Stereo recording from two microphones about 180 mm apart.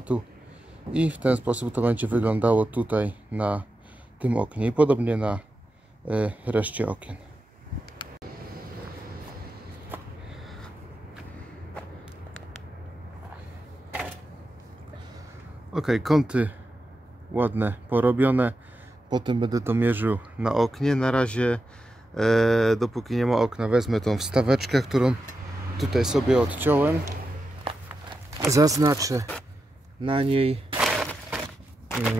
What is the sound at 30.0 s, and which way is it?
Speech, 30° right (ahead or behind).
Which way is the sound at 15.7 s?
Centre (ahead or behind).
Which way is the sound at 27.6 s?
20° right (ahead or behind).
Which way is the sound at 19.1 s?
25° right (ahead or behind).